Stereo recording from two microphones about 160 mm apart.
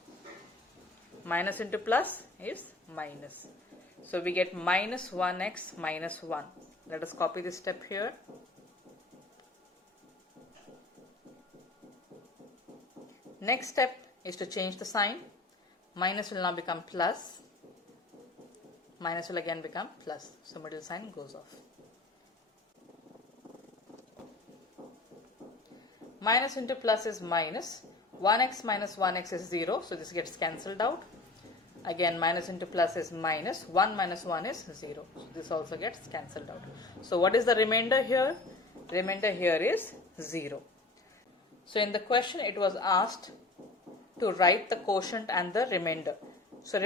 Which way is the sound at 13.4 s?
20° left (ahead or behind).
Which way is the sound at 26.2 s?
20° left (ahead or behind).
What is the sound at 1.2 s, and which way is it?
A woman's voice, 10° left (ahead or behind).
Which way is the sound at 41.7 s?
30° left (ahead or behind).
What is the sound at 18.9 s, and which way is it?
A woman's voice, 25° left (ahead or behind).